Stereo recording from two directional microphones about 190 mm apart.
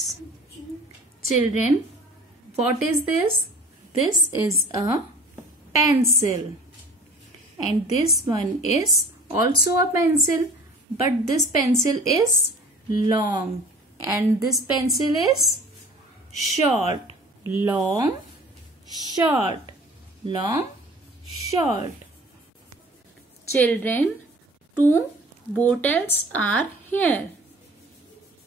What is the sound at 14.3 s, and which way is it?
Speech, 20° right (ahead or behind).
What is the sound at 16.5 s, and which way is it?
Speech, 35° left (ahead or behind).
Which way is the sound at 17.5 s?
15° right (ahead or behind).